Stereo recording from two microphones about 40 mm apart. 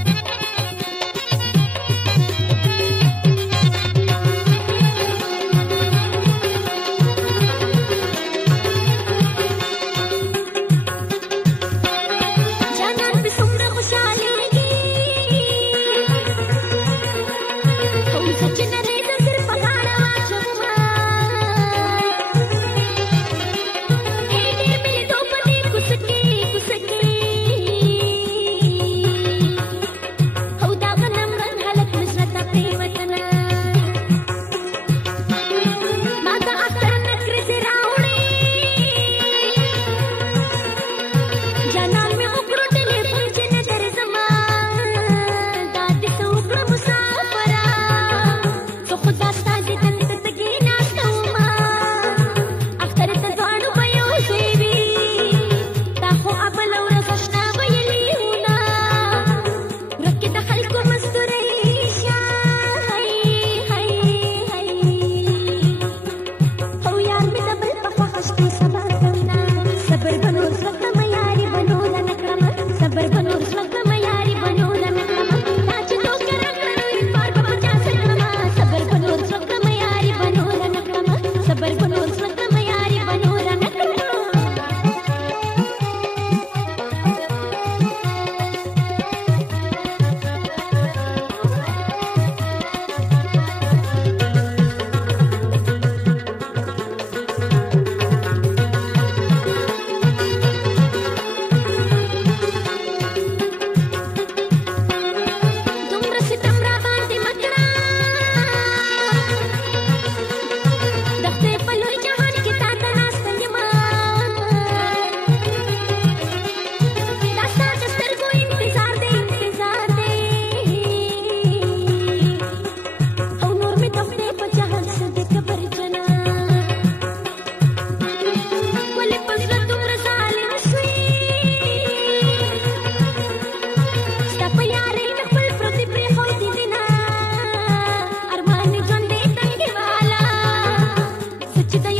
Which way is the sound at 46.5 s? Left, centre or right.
Left.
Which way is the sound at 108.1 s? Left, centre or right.
Left.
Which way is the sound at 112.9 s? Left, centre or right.
Left.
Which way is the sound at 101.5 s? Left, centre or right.
Left.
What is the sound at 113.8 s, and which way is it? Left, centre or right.
Music, left.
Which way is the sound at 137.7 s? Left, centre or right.
Left.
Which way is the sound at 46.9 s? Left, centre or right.
Left.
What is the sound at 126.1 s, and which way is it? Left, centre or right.
Music, left.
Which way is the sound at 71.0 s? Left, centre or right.
Left.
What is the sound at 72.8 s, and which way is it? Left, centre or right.
Music, left.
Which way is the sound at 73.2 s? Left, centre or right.
Left.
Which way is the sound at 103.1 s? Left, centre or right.
Left.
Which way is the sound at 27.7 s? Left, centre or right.
Left.